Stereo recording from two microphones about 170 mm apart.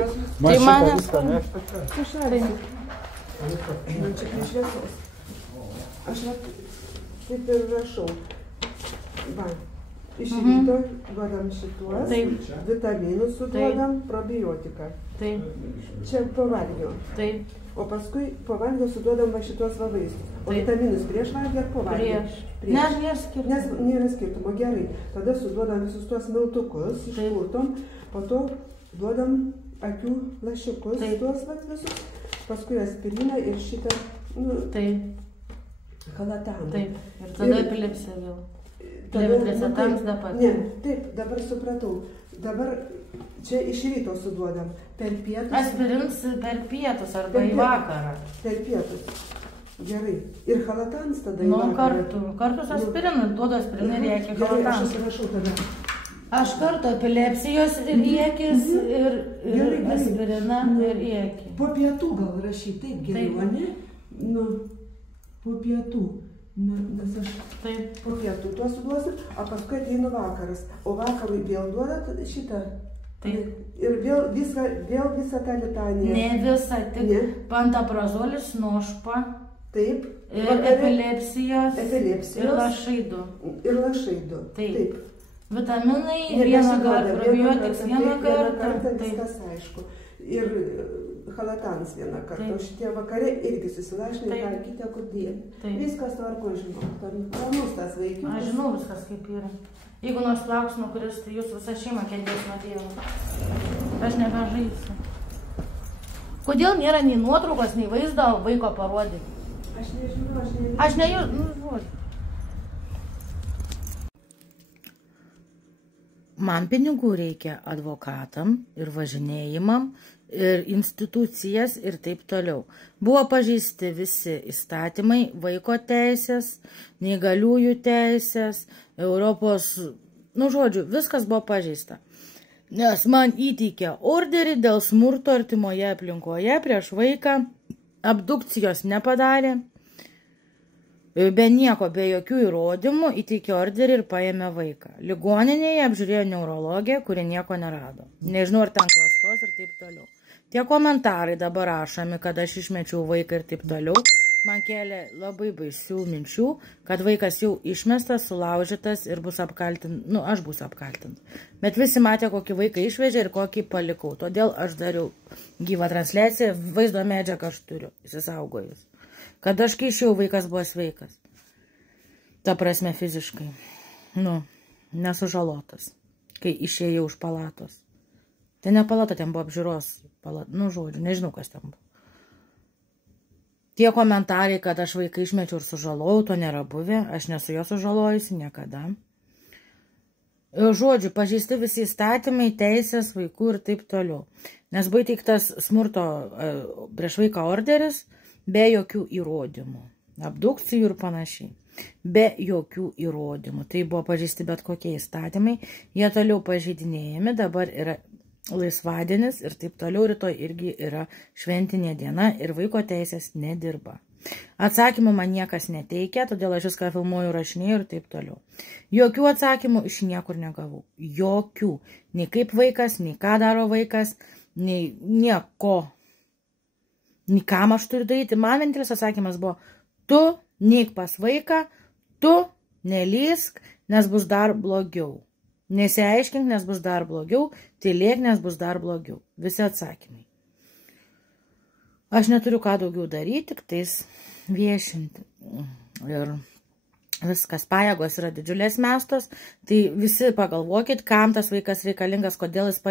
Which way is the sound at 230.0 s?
15° left (ahead or behind).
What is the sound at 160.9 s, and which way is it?
Speech, 20° left (ahead or behind).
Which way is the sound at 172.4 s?
15° left (ahead or behind).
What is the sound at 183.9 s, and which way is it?
Speech, 20° left (ahead or behind).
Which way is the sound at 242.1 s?
15° left (ahead or behind).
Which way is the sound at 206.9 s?
15° left (ahead or behind).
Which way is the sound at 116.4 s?
20° left (ahead or behind).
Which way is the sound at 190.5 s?
20° left (ahead or behind).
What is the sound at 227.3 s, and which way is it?
Speech, 15° left (ahead or behind).